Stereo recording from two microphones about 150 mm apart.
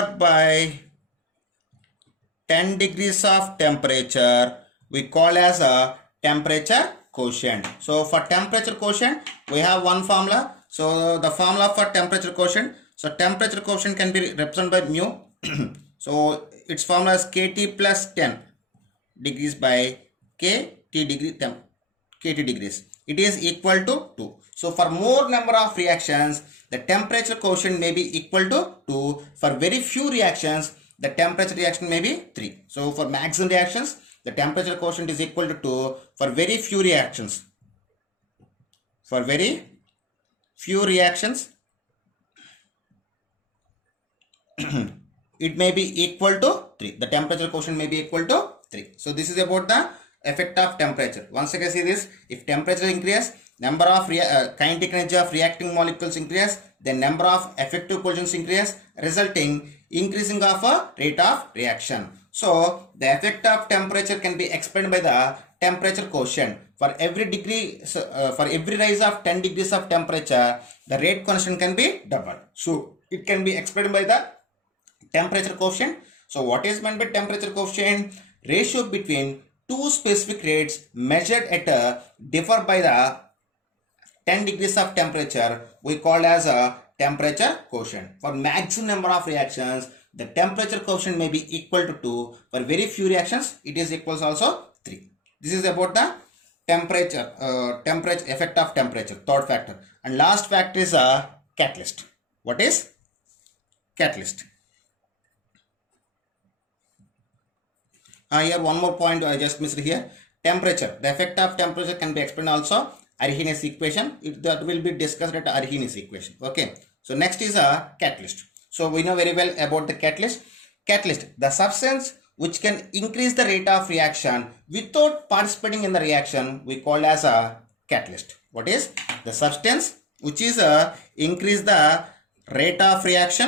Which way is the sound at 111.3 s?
55° left (ahead or behind).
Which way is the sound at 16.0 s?
90° left.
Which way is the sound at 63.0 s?
60° left (ahead or behind).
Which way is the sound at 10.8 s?
80° left.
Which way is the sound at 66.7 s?
50° left (ahead or behind).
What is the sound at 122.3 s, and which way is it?
Speech, 65° left (ahead or behind).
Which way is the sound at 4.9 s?
80° left.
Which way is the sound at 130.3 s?
70° left (ahead or behind).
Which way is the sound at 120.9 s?
65° left (ahead or behind).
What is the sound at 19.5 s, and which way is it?
Speech, 90° left.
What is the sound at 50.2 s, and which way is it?
Speech, 90° left.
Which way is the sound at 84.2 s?
55° left (ahead or behind).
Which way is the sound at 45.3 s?
50° left (ahead or behind).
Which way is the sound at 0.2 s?
85° left.